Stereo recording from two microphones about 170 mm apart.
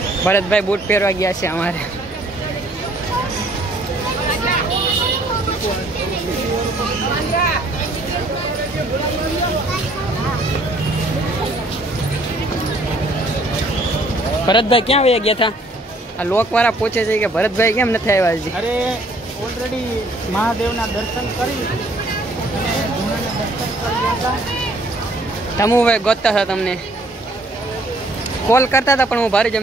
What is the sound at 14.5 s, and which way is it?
Speech, 30° left (ahead or behind).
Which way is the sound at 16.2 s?
10° left (ahead or behind).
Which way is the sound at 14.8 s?
35° left (ahead or behind).